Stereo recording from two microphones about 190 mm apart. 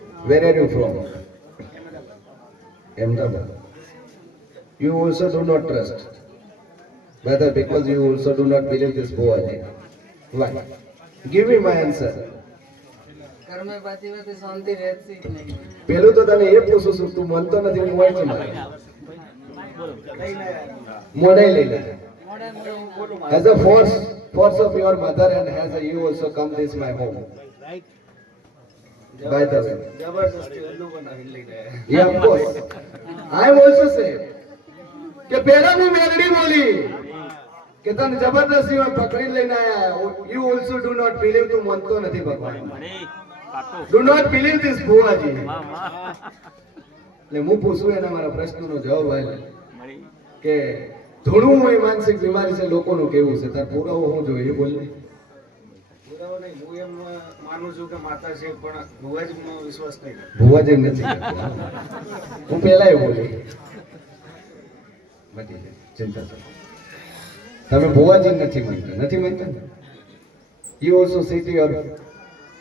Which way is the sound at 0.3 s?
50° right (ahead or behind).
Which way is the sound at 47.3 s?
55° right (ahead or behind).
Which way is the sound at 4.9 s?
55° right (ahead or behind).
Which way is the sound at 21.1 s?
55° right (ahead or behind).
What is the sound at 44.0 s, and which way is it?
A man's voice, 60° right (ahead or behind).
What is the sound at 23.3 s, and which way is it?
A man's voice, 55° right (ahead or behind).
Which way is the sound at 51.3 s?
60° right (ahead or behind).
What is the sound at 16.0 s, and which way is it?
A man's voice, 55° right (ahead or behind).